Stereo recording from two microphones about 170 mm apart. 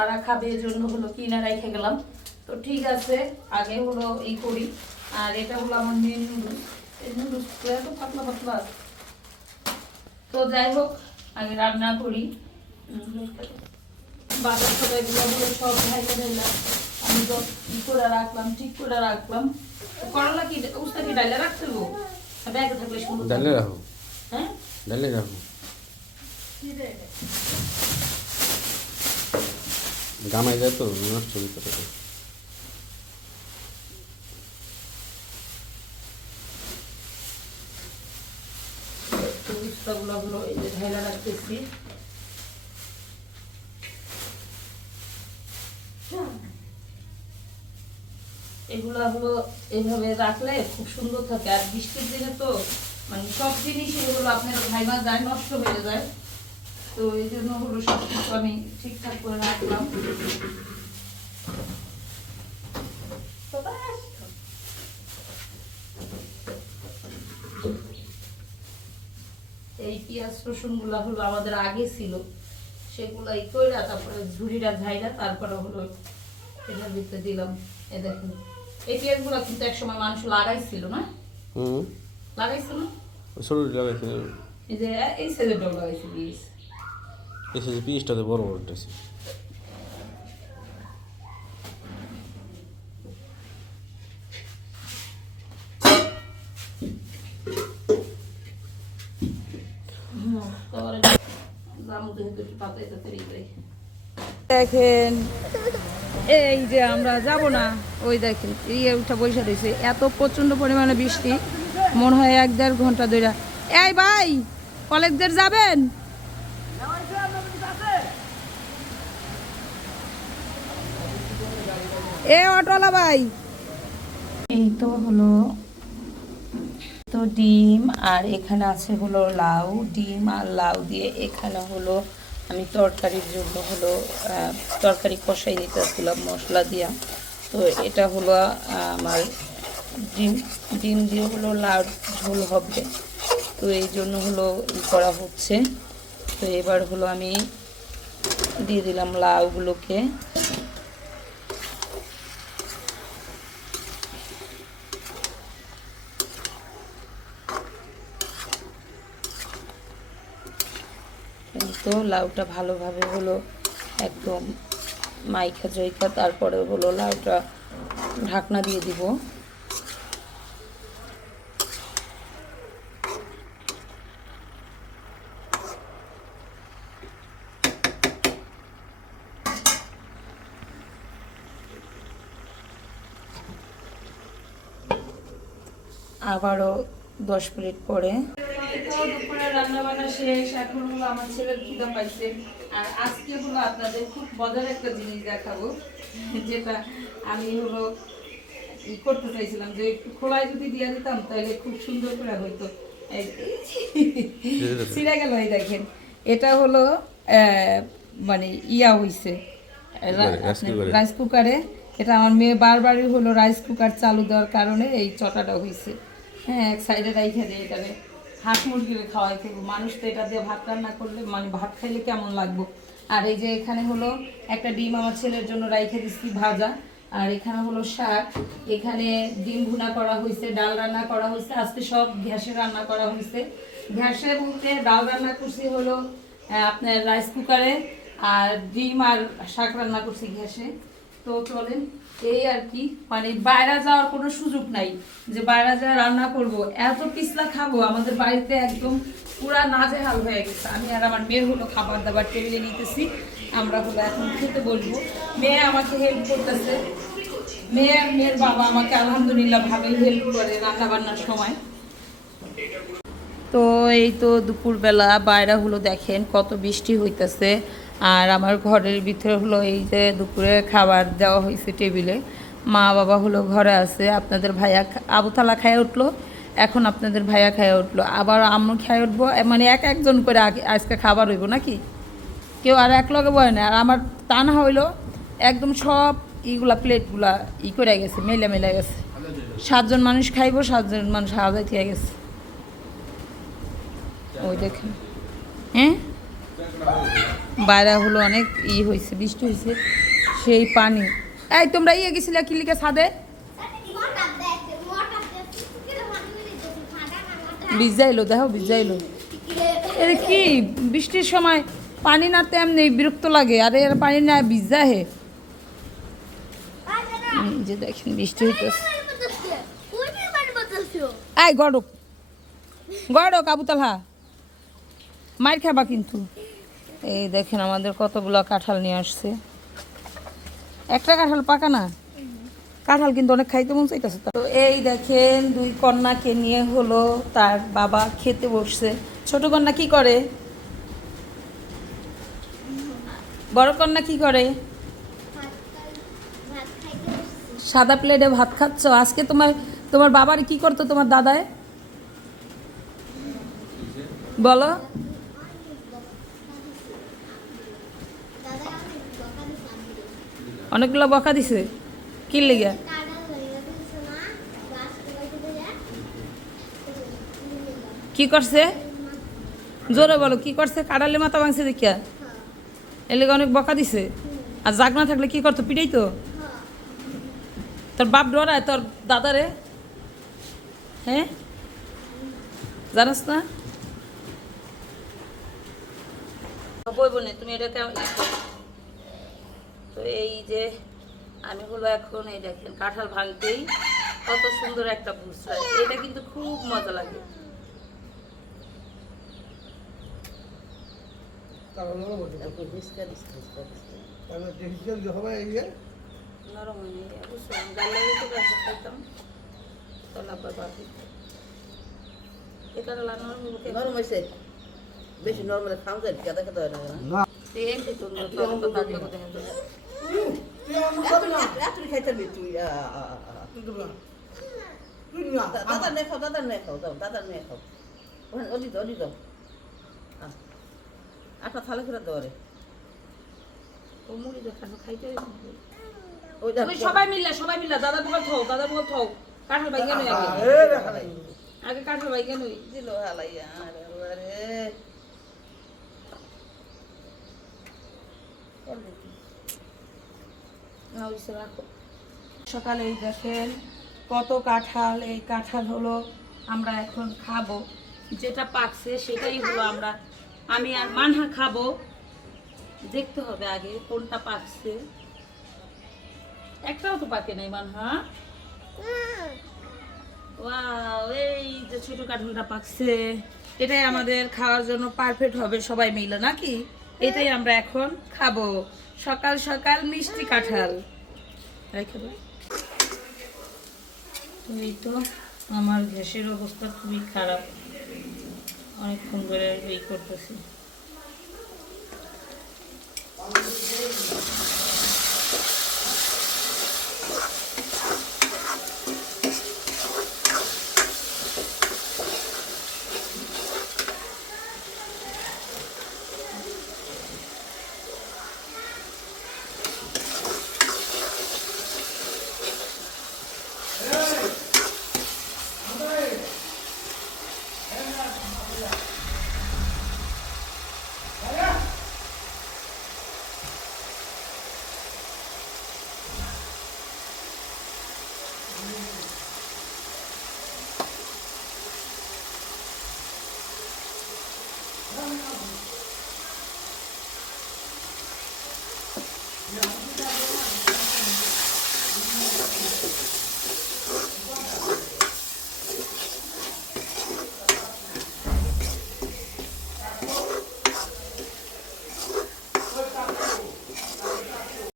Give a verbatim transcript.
তারা খাবে এর জন্য হলো কিনা রেখে গেলাম। তো ঠিক আছে, আগে হলো এই করি। আর এটা হলো আমার মেন নুডলস, এই নুডলসটা এত পাতলা পাতলা। তো যাই হোক, আগে রান্না করি। বাজার সবাইগুলো বলে সব ভাই বোনেরা আমি তো ই করে রাখলাম, ঠিক করে রাখলাম। করলা কি উস্তা কি ডালে রাখতে গো? ব্যাগে থাকলে সুন্দর ডালে রাখো। হ্যাঁ ডালে রাখো। গামাই যায় তো নষ্ট হয়ে যাবে। উস্তাগুলো হলো এই যে ঢাইলা রাখতেছি। এগুলা হলো এইভাবে রাখলে খুব সুন্দর থাকে। আর বৃষ্টির দিনে তো মানে সব জিনিস এগুলো আপনার ভাইবা যায়, নষ্ট হয়ে যায়। তো এই জন্য হলো সব কিছু আমি ঠিকঠাক করে রাখলাম। এই পেঁয়াজ রসুন গুলা হলো আমাদের আগে ছিল, সেগুলাই কইরা তারপরে ঝুড়িটা ঝাইরা তারপরে হলো এটার ভিতরে দিলাম। এই দেখুন, এই পেঁয়াজ গুলা কিন্তু একসময় মানুষ লাগাইছিল না? হুম লাগাইছিল না? ছোট লাগাইছিল। এই যে এই সাইজের ডগ লাগাইছে পিস। এই সাইজের পিসটা তো বড় বড় আছে। দেখেন এই যে আমরা যাব না, ওই দেখেন ইয়ে উঠা বৈশা দিয়েছে। এত প্রচন্ড পরিমাণে বৃষ্টি, মনে হয় এক দেড় ঘন্টা ধরে। এই ভাই কলেজদের যাবেন? এ অটোলা ভাই। এই তো হলো তো ডিম, আর এখানে আছে হলো লাউ। ডিম আর লাউ দিয়ে এখানে হলো আমি তরকারির জন্য হলো তরকারি কষাই নিতেছিলাম মশলা দিয়া। তো এটা হলো আমার ডিম ডিম দিয়ে হলো লাউ ঝোল হবে, তো এই জন্য হলো করা হচ্ছে। তো এবার হলো আমি দিয়ে দিলাম লাউগুলোকে। তো লাউটা ভালোভাবে হলো একদম মাইখা জয়খা, তারপরে হলো লাউটা ঢাকনা দিয়ে দিব। আবারও দশ মিনিট পরে রান্না বান্না শেষ। এখন হলো আমার ছেলের খিদা পাইছে, আর আজকে হলো আপনাদের খুব মজার একটা জিনিস দেখাবো, যেটা আমি হলো করতে চাইছিলাম যে একটু খোলায় যদি দিয়ে দিতাম তাহলে খুব সুন্দর করে হইতো। ছিঁড়ে গেল। এই দেখেন, এটা হলো মানে ইয়া হইছে রাইস কুকারে। এটা আমার মেয়ে বারবারই হলো রাইস কুকার চালু দেওয়ার কারণে এই চটাটা হয়েছে। হ্যাঁ, এক সাইডে রাইখা দিয়ে এটারে হাঁস মুরগিরে খাওয়াই থাকবো। মানুষ তো এটা দিয়ে ভাত রান্না করলে মানে ভাত খাইলে কেমন লাগবো। আর এই যে এখানে হলো একটা ডিম আমার ছেলের জন্য রাইখে দিচ্ছি ভাজা, আর এখানে হলো শাক, এখানে ডিম ভুনা করা হয়েছে, ডাল রান্না করা হয়েছে। আজকে সব গ্যাসে রান্না করা হয়েছে। গ্যাসে বলতে ডাল রান্না করছি হলো আপনার রাইস কুকারে, আর ডিম আর শাক রান্না করছি গ্যাসে। তো চলেন এই আর কি, মানে বাইরে যাওয়ার কোনো সুযোগ নাই যে বাইরে যা রান্না করব, এত পিছলা খাবো। আমাদের বাড়িতে একদম পুরা নাজেহাল হয়ে গেছে। আমি আর আমার মেয়ের হলো খাবার দাবার টেবিলে নিতেছি, আমরা হলো এখন খেতে বলবো। মেয়ে আমাকে হেল্প করতেছে, মেয়ে আর মেয়ের বাবা আমাকে আলহামদুলিল্লাহ ভাবেই হেল্প করে রান্না বান্নার সময়। তো এই তো দুপুরবেলা বাইরে হলো দেখেন কত বৃষ্টি হইতেছে, আর আমার ঘরের ভিতরে হলো এই যে দুপুরে খাবার দেওয়া হয়েছে টেবিলে। মা বাবা হলো ঘরে আছে, আপনাদের ভাইয়া আবুতালা খায় উঠলো, এখন আপনাদের ভাইয়া খায় উঠলো, আবার আম্মু খায় উঠবো। মানে এক একজন করে আজকে খাবার হইব নাকি, কেউ আর এক লগে বয় না। আর আমার তা না হইলো একদম সব ইগুলা প্লেটগুলা ই করে গেছে, মেলে মেলে গেছে। সাতজন মানুষ খাইবো, সাতজন মানুষ হাওয়া থেকে গেছে। ওই দেখেন হ্যাঁ বাইরে হলো অনেক ই হয়েছে, বৃষ্টি হয়েছে, সেই পানি। এই তোমরা ইয়ে গেছিলে কি লিখে ছাদে ভিজাইলো, দেখো ভিজাইলো। এর কি বৃষ্টির সময় পানি না তেমনি বিরক্ত লাগে, আর এর পানি না ভিজা হে যে দেখেন বৃষ্টি হইতেছে। এই গড়ক গড়ক আবুতালহা মার খাবা কিন্তু। এই দেখেন আমাদের কতগুলো কাঁঠাল নিয়ে আসছে, একটা কাঁঠাল পাকা না, কাঁঠাল কিন্তু অনেক খাইতে মন চাইতেছে। তো এই দেখেন দুই কন্যাকে নিয়ে হলো তার বাবা খেতে বসছে। ছোট কন্যা কি করে, বড় কন্যা কি করে? সাদা প্লেটে ভাত খাচ্ছ। আজকে তোমার তোমার বাবার কি করতো তোমার দাদায় বলো? অনেকগুলো বকা দিছে, কি লেগে? কি করছে জোরে বলো, কি করছে? কাঁড়ালে মাথা ভাঙছে দেখিয়া এর লেগে অনেক বকা দিছে। আর জাগ না থাকলে কি করতো, পিটাই তো? তোর বাপ ডরায় তোর দাদারে? হ্যাঁ জানাস না? বইব না তুমি এটা কেমন? তো এই যে আমি হলো এখন এই দেখেন কাঁঠাল ভাঙতেই কত সুন্দর একটা ভুসা, এটা কিন্তু খুব মজা লাগে। বেশি নরমাল খাওয়া যায়, কেদা কেদা হয় না। দাদা নে খাও, দাদা নে খাও, দাও দাদা নে খাও, ওদি দাও ওদি দাও, আটা থালে করে দাও রে। ও মুড়ি দেখানো খাইতে ওই তুমি সবাই মিললে সবাই মিললে দাদা বল থাও, দাদা বল থাও, কাঁঠাল বাইগা নই আগে, এ দেখা নাই আগে কাঁঠাল বাইগা নই দিল হালাইয়া। আরে আরে সকালে এই দেখেন কত কাঁঠাল, এই কাঁঠাল হলো আমরা এখন খাবো, যেটা পাকছে সেটাই হলো আমরা আমি আর মানহা খাবো। দেখতে হবে আগে কোনটা পাকছে, একটাও তো পাকে নাই মানহা। ওয়াও এই যে ছোট কাঁঠালটা পাকছে, এটাই আমাদের খাওয়ার জন্য পারফেক্ট হবে সবাই মিলে নাকি? এটাই আমরা এখন খাবো, সকাল সকাল মিষ্টি কাঁঠাল। এই তো আমার গ্যাসের অবস্থা খুবই খারাপ, অনেকক্ষণ ধরে এই করতেছি।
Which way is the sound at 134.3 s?
Centre (ahead or behind).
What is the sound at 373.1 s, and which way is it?
A man's voice, centre (ahead or behind).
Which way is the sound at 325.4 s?
10° left (ahead or behind).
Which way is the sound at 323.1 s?
10° right (ahead or behind).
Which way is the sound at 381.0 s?
Centre (ahead or behind).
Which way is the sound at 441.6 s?
20° right (ahead or behind).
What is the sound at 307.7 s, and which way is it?
A woman's voice, 20° left (ahead or behind).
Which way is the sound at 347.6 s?
25° right (ahead or behind).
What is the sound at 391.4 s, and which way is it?
A man's voice, 5° right (ahead or behind).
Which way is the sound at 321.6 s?
15° right (ahead or behind).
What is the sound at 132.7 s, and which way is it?
Speech, centre (ahead or behind).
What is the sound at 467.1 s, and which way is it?
A woman's voice, centre (ahead or behind).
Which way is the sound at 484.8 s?
90° left.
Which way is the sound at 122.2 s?
10° left (ahead or behind).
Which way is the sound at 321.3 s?
Centre (ahead or behind).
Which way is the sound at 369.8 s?
5° left (ahead or behind).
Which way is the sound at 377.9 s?
Centre (ahead or behind).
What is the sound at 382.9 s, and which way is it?
A man's voice, centre (ahead or behind).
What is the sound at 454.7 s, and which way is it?
A woman's voice, 15° right (ahead or behind).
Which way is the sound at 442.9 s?
Centre (ahead or behind).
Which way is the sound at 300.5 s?
25° left (ahead or behind).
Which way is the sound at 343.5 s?
10° left (ahead or behind).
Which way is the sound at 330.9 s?
10° left (ahead or behind).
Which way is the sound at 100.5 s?
10° left (ahead or behind).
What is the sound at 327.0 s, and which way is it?
A woman's voice, 15° left (ahead or behind).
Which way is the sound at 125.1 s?
5° right (ahead or behind).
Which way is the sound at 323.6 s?
Centre (ahead or behind).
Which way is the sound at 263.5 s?
5° left (ahead or behind).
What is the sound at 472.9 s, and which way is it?
Speech, 10° right (ahead or behind).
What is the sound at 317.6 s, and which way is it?
A woman's voice, centre (ahead or behind).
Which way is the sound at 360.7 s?
Centre (ahead or behind).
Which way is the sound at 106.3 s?
10° left (ahead or behind).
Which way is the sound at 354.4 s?
10° right (ahead or behind).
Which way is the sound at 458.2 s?
5° left (ahead or behind).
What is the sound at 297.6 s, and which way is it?
A woman's voice, 5° left (ahead or behind).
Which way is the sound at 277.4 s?
10° left (ahead or behind).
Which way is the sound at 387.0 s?
Centre (ahead or behind).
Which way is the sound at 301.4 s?
5° left (ahead or behind).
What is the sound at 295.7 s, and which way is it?
A woman's voice, centre (ahead or behind).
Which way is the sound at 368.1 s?
Centre (ahead or behind).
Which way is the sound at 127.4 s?
Centre (ahead or behind).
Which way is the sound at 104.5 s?
10° left (ahead or behind).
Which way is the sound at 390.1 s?
10° right (ahead or behind).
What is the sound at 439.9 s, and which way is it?
Speech, 15° left (ahead or behind).